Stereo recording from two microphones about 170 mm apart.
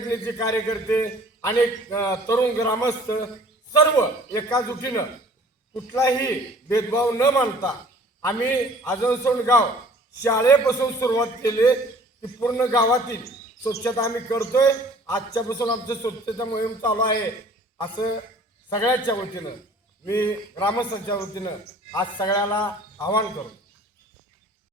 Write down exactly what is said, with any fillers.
कार्यकर्ते अनेक तरुण ग्रामस्थ सर्व एकाजुटीनं कुठलाही भेदभाव न मानता आम्ही आजनसोंड गाव शाळेपासून सुरुवात केली की पूर्ण गावातील स्वच्छता आम्ही करतोय। आजच्यापासून आमचं स्वच्छता मोहीम चालू आहे असं सगळ्यांच्या वतीनं मी ग्रामस्थांच्या वतीनं आज सगळ्याला आवाहन करतो।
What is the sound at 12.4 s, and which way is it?
A man's voice, 20° left (ahead or behind).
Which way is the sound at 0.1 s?
20° left (ahead or behind).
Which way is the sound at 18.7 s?
25° left (ahead or behind).